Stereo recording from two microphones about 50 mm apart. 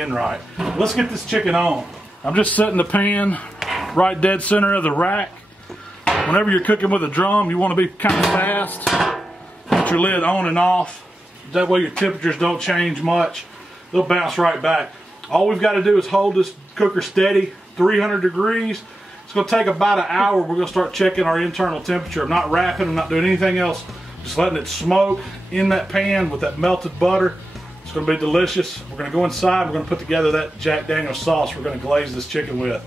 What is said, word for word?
right. Let's get this chicken on. I'm just setting the pan right dead center of the rack. Whenever you're cooking with a drum, you want to be kind of fast. Put your lid on and off. That way your temperatures don't change much. They'll bounce right back. All we've got to do is hold this cooker steady, three hundred degrees. It's going to take about an hour. We're going to start checking our internal temperature. I'm not wrapping, I'm not doing anything else. Just letting it smoke in that pan with that melted butter. It's going to be delicious. We're going to go inside. We're going to put together that Jack Daniel's sauce we're going to glaze this chicken with.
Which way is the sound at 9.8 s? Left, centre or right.
Left.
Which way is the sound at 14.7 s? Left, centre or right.
Centre.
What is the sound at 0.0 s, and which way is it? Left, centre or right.
A man's voice, centre.